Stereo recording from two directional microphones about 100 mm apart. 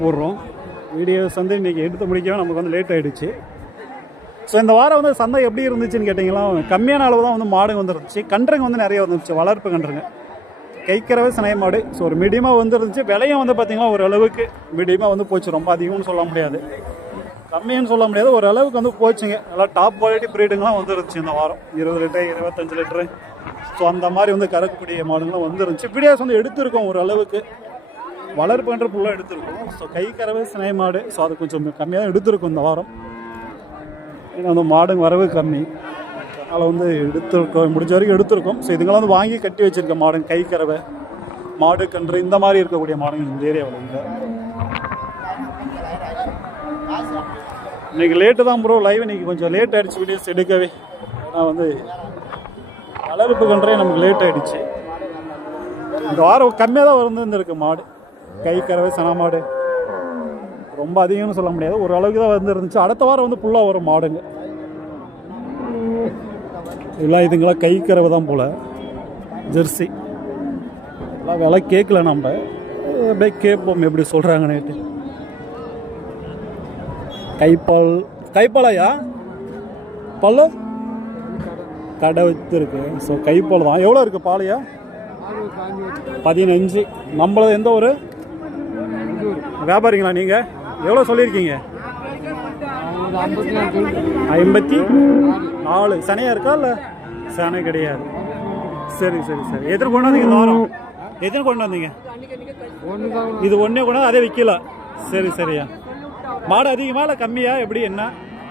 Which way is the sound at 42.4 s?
30° right (ahead or behind).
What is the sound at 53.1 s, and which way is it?
A man's voice, 60° right (ahead or behind).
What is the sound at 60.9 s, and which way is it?
A man's voice, 40° right (ahead or behind).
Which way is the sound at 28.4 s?
50° right (ahead or behind).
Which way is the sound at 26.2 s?
80° right.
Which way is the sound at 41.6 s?
50° right (ahead or behind).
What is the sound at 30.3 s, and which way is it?
Speech, 85° right.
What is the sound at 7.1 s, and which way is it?
A man's voice, 35° right (ahead or behind).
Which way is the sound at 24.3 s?
50° right (ahead or behind).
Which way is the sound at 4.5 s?
45° right (ahead or behind).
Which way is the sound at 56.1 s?
30° right (ahead or behind).